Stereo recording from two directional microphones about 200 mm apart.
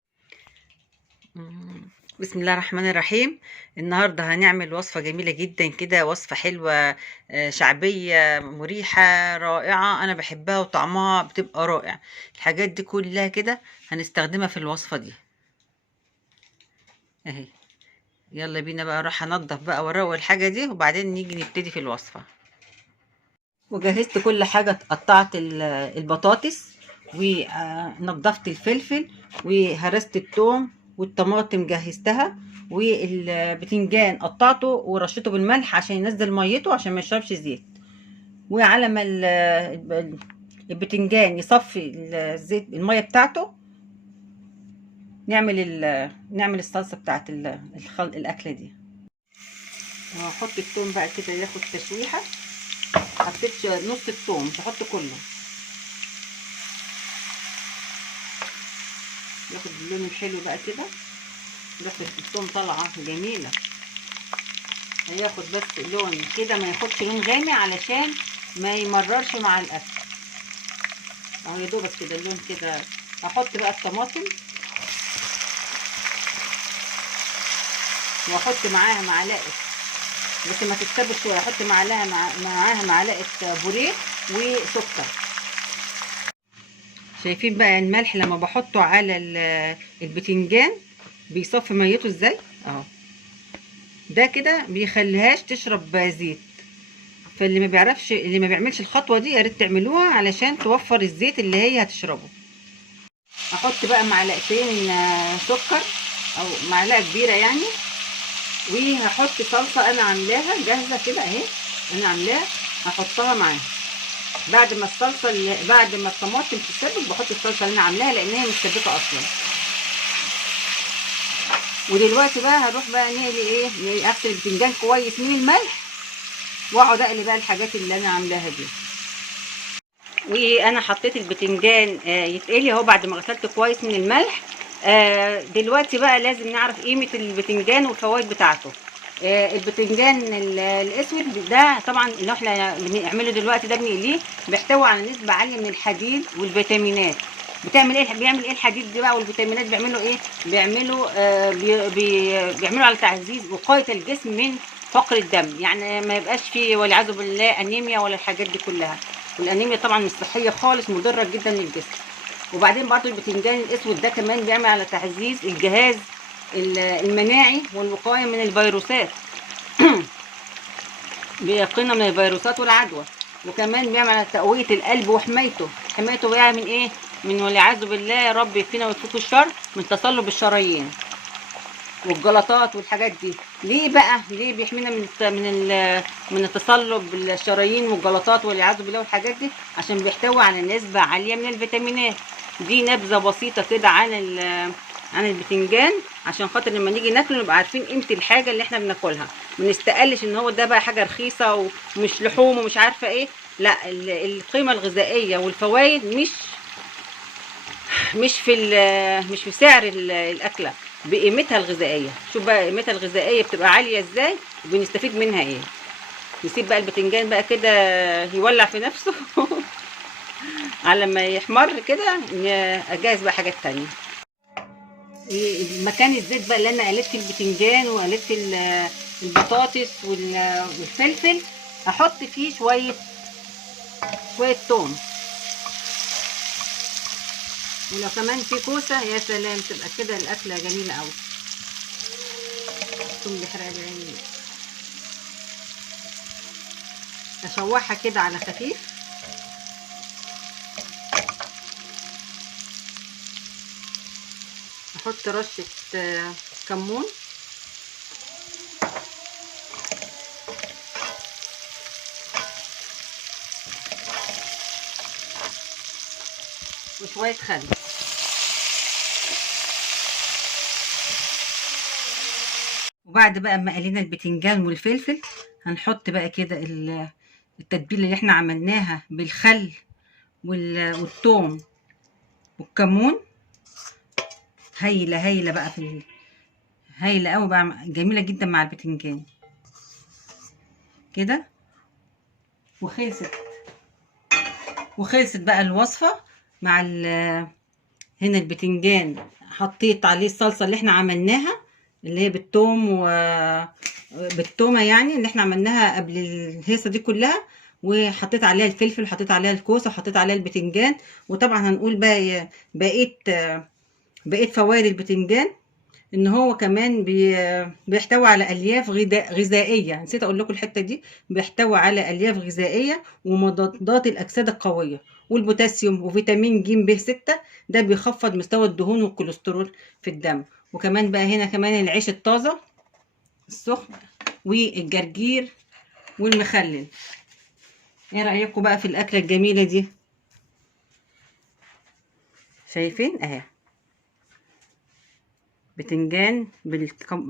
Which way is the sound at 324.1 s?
45° left (ahead or behind).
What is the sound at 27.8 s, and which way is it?
Speech, 25° right (ahead or behind).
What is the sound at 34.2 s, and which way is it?
Speech, 25° right (ahead or behind).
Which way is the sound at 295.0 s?
55° left (ahead or behind).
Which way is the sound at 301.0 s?
35° left (ahead or behind).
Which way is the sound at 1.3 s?
5° right (ahead or behind).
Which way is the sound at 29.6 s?
Centre (ahead or behind).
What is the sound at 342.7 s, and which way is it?
Speech, 10° left (ahead or behind).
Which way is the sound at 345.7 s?
10° left (ahead or behind).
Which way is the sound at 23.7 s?
25° right (ahead or behind).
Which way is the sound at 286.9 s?
55° left (ahead or behind).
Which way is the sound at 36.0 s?
25° right (ahead or behind).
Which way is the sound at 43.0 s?
5° right (ahead or behind).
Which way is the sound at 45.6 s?
25° right (ahead or behind).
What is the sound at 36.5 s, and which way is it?
Speech, 5° right (ahead or behind).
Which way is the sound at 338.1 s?
55° left (ahead or behind).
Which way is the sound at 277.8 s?
55° left (ahead or behind).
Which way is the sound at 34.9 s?
5° right (ahead or behind).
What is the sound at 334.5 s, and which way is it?
Speech, 45° left (ahead or behind).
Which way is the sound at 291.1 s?
55° left (ahead or behind).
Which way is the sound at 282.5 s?
55° left (ahead or behind).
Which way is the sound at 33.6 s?
5° right (ahead or behind).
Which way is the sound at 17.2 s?
5° right (ahead or behind).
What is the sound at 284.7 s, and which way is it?
Speech, 60° left (ahead or behind).